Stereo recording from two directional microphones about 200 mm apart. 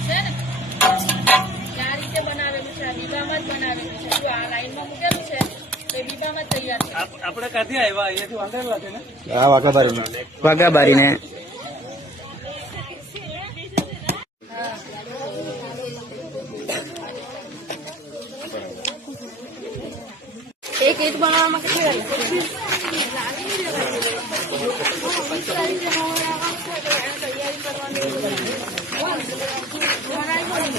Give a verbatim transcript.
છે ને આ રીતે બનાવેલું છે, આ બીબામાં જ બનાવેલું છે. જો આ લાઈનમાં મૂકેલું છે એ બીબામાં તૈયાર છે. આપણે ક્યાંથી આવ્યા? અહીંયાથી વાંધેલા છે ને? હા, વાઘાબારી વાઘાબારી ને એક ઈટ બનાવવામાં કેટલી તૈયારી કરવાની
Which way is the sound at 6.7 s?
Centre (ahead or behind).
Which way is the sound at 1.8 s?
40° left (ahead or behind).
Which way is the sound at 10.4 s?
10° left (ahead or behind).